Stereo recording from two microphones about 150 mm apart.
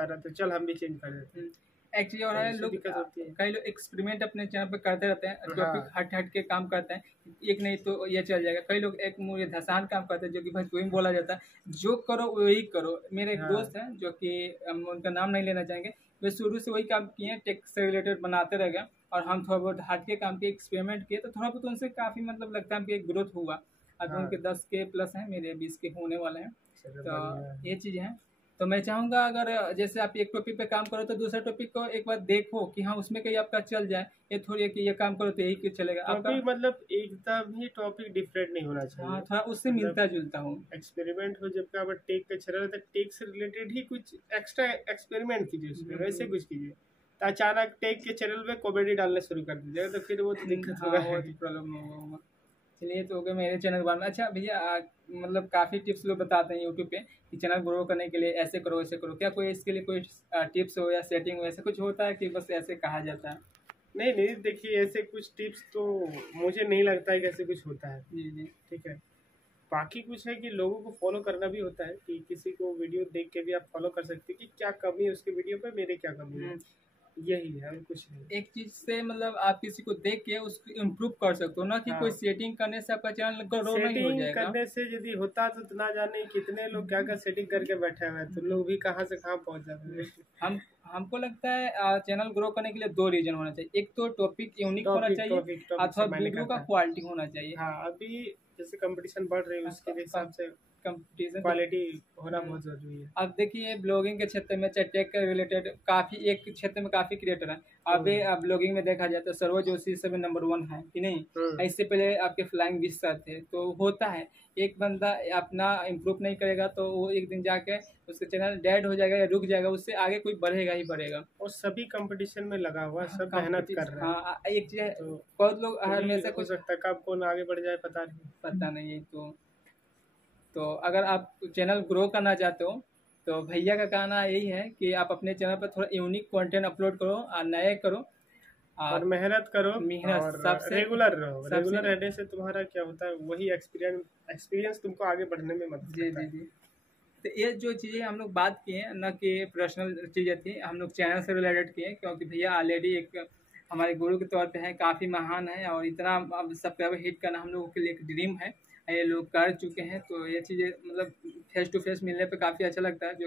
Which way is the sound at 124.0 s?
15° left (ahead or behind).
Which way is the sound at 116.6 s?
10° left (ahead or behind).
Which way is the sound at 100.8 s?
10° left (ahead or behind).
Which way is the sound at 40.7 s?
5° right (ahead or behind).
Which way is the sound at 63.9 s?
5° right (ahead or behind).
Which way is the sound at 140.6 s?
10° right (ahead or behind).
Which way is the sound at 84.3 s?
15° right (ahead or behind).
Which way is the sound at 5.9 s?
10° left (ahead or behind).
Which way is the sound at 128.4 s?
15° left (ahead or behind).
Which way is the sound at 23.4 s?
10° left (ahead or behind).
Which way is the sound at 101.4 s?
10° right (ahead or behind).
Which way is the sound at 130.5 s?
10° left (ahead or behind).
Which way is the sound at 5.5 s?
10° right (ahead or behind).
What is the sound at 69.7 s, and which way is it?
Speech, 5° right (ahead or behind).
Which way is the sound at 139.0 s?
10° right (ahead or behind).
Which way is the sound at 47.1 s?
5° right (ahead or behind).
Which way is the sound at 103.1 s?
10° left (ahead or behind).